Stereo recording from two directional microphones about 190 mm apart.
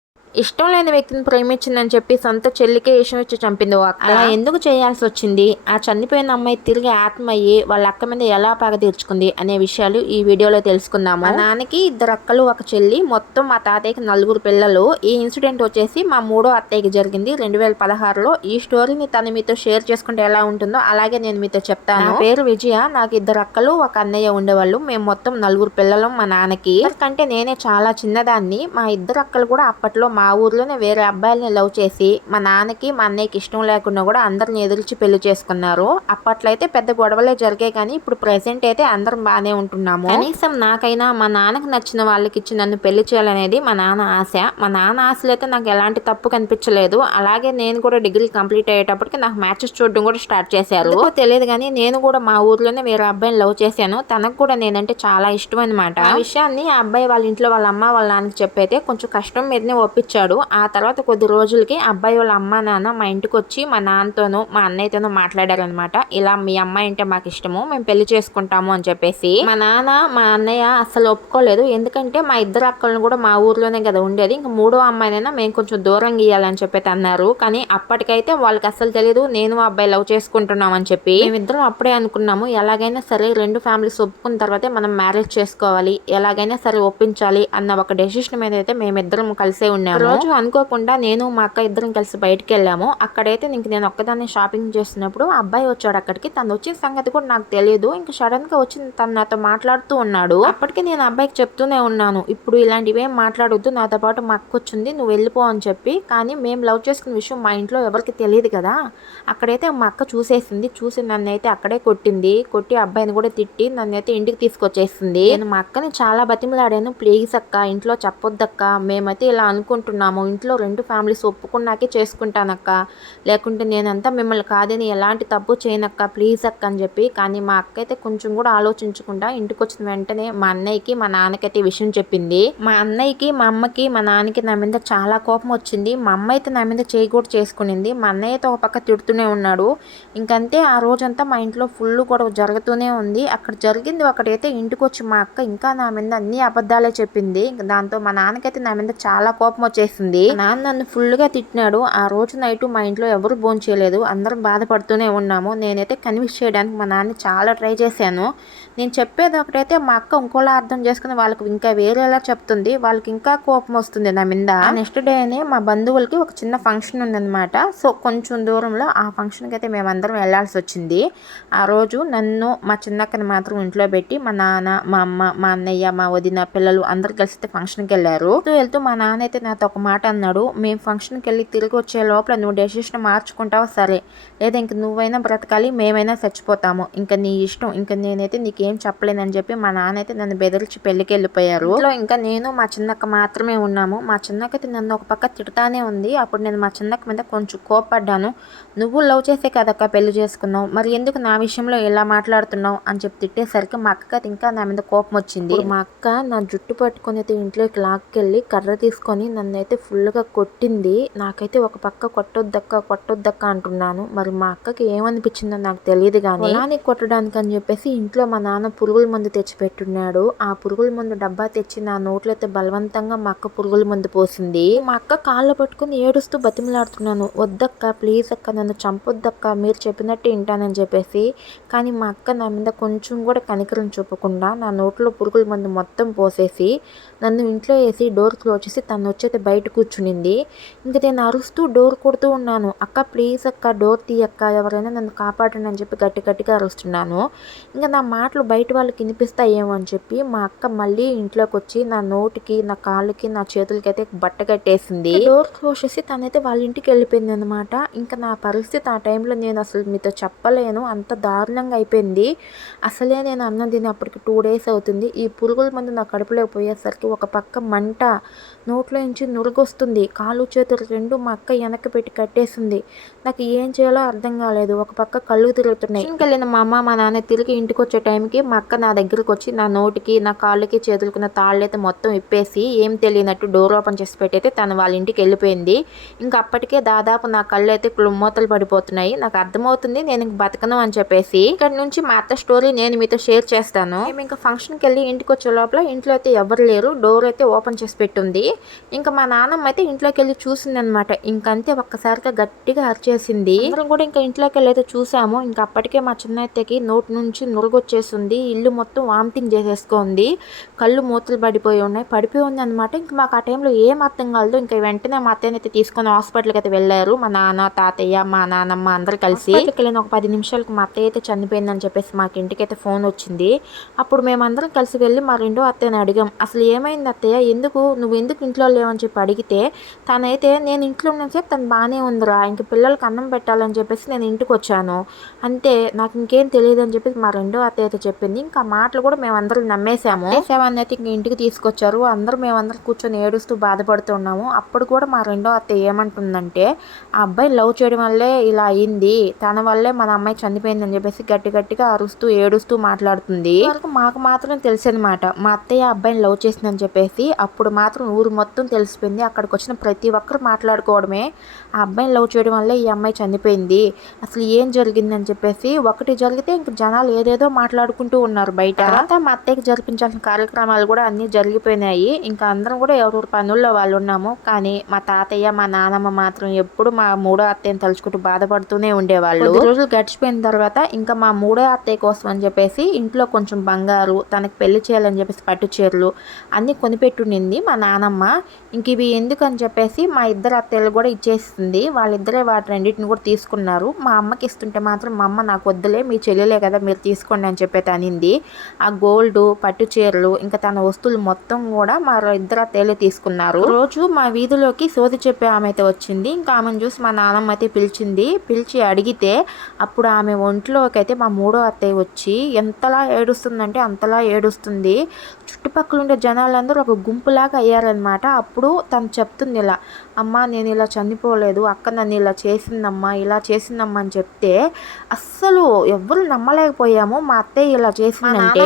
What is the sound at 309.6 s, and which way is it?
Speech, 30° left (ahead or behind).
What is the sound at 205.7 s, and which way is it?
Speech, 30° left (ahead or behind).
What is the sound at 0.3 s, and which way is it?
Speech, 35° left (ahead or behind).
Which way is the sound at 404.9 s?
30° left (ahead or behind).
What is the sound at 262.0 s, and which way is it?
Speech, 30° left (ahead or behind).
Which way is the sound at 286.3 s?
30° left (ahead or behind).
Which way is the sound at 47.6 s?
30° left (ahead or behind).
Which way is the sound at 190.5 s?
25° left (ahead or behind).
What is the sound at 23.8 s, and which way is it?
Speech, 30° left (ahead or behind).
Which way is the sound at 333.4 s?
25° left (ahead or behind).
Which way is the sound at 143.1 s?
30° left (ahead or behind).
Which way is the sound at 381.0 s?
30° left (ahead or behind).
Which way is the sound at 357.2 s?
30° left (ahead or behind).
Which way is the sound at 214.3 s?
25° left (ahead or behind).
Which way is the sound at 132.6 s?
35° left (ahead or behind).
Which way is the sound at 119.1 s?
25° left (ahead or behind).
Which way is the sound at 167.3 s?
20° left (ahead or behind).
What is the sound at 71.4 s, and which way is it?
Speech, 25° left (ahead or behind).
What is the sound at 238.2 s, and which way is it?
Speech, 25° left (ahead or behind).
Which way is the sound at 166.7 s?
10° left (ahead or behind).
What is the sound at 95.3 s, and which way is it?
A woman's voice, 30° left (ahead or behind).